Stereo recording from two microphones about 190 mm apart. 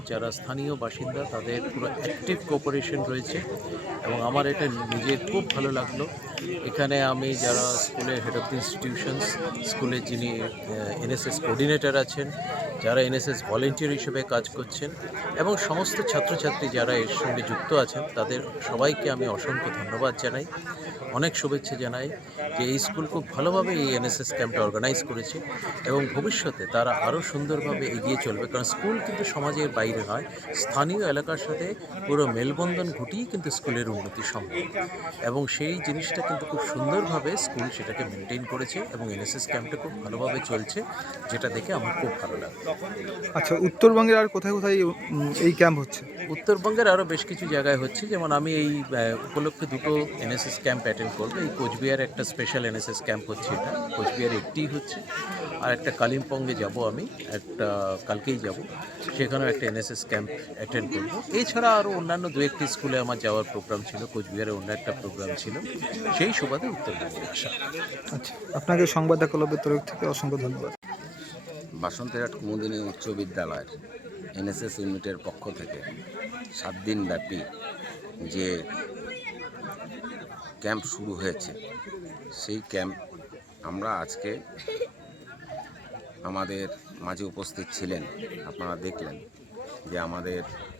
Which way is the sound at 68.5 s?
Centre (ahead or behind).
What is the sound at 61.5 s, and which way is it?
A man's voice, 5° right (ahead or behind).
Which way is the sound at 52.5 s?
10° right (ahead or behind).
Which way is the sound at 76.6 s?
10° right (ahead or behind).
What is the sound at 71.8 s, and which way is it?
Speech, 5° right (ahead or behind).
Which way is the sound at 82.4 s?
5° right (ahead or behind).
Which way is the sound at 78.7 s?
50° left (ahead or behind).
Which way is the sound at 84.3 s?
60° left (ahead or behind).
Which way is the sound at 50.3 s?
25° right (ahead or behind).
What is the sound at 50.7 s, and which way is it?
A man's voice, 10° right (ahead or behind).